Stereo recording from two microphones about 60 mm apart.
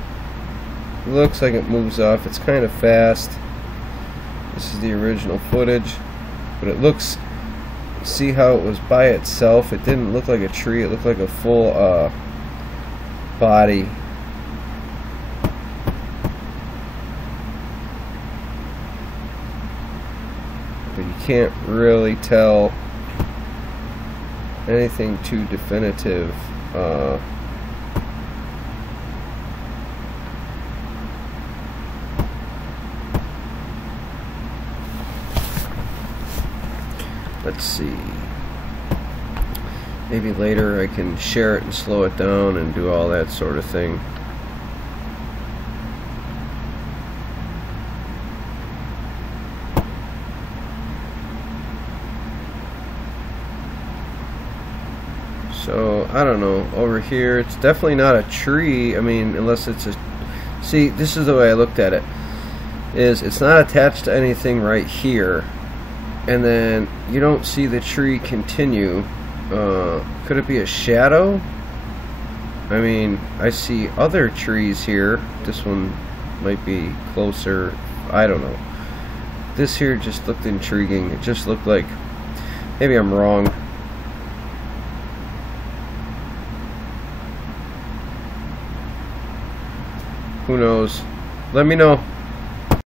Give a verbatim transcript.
Looks like it moves off. It's kind of fast. This is the original footage, but it looks, see how it was by itself? It didn't look like a tree. It looked like a full uh, body. But you can't really tell anything too definitive. Uh, let's see. Maybe later I can share it and slow it down and do all that sort of thing. So, I don't know, over here, it's definitely not a tree. I mean, unless it's a... See, this is the way I looked at it. Is it's not attached to anything right here. And then you don't see the tree continue. Uh, could it be a shadow? I mean, I see other trees here. This one might be closer. I don't know. This here just looked intriguing. It just looked like... Maybe I'm wrong. Who knows? Let me know.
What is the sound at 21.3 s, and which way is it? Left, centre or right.
Speech, centre.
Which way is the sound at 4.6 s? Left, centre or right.
Centre.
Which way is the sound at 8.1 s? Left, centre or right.
Centre.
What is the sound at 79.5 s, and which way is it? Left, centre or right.
Speech, centre.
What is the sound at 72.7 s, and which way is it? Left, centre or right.
Speech, centre.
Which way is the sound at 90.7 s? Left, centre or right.
Centre.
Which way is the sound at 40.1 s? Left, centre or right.
Centre.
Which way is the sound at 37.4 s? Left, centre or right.
Centre.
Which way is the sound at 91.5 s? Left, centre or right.
Centre.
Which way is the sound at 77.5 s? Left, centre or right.
Right.